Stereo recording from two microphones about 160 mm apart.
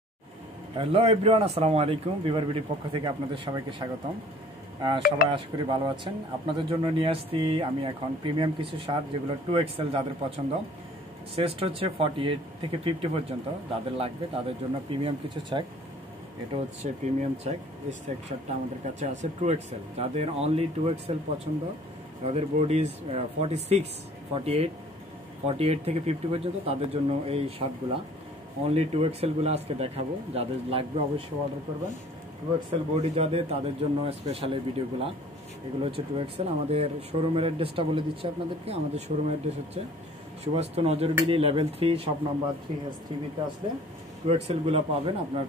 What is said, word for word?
Hello everyone, আসসালামু আলাইকুম। বিভার বিডির পক্ষ থেকে আপনাদের সবাইকে স্বাগতম। সবাই আশা করি ভালো আছেন। আপনাদের জন্য নিয়ে আসছি আমি এখন প্রিমিয়াম কিছু শার্ট, যেগুলো টু এক্সেল যাদের পছন্দ, চেস্ট হচ্ছে ফর্টি এইট থেকে ফিফটি পর্যন্ত যাদের লাগবে তাদের জন্য প্রিমিয়াম কিছু চেক। এটা হচ্ছে প্রিমিয়াম চেক। এই চেক শার্টটা আমাদের কাছে আছে টু এক্সেল। যাদের অনলি টু এক্সেল পছন্দ, যাদের bodies forty six forty eight forty eight থেকে ফিফটি পর্যন্ত তাদের জন্য এই শার্টগুলা অনলি টু এক্সেলগুলো আজকে দেখাবো। যাদের লাগবে অবশ্যই অর্ডার করবেন। টু এক্সেল বডি যাদের তাদের জন্য স্পেশাল এই ভিডিওগুলো। এগুলো হচ্ছে টু এক্সেল। আমাদের শোরুমের অ্যাড্রেসটা বলে দিচ্ছি আপনাদেরকে। আমাদের শোরুমের অ্যাড্রেস হচ্ছে Subhash নজরবিলি level three shop number three S three বিতে আসলে টু এক্সেলগুলো পাবেন। আপনার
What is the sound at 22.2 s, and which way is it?
A man's voice, 40° right (ahead or behind).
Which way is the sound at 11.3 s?
35° right (ahead or behind).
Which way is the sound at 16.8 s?
45° right (ahead or behind).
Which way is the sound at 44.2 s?
40° right (ahead or behind).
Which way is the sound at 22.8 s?
40° right (ahead or behind).